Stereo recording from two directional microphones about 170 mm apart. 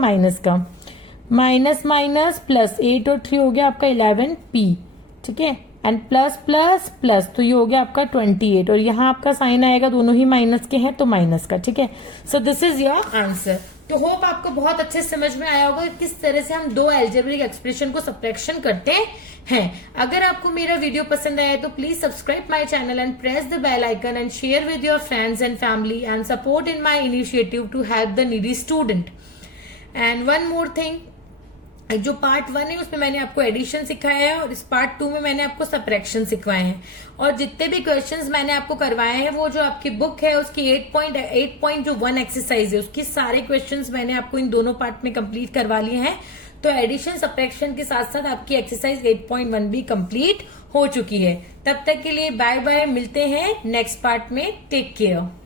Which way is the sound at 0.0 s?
30° left (ahead or behind).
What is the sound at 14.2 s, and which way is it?
A woman's voice, 70° left (ahead or behind).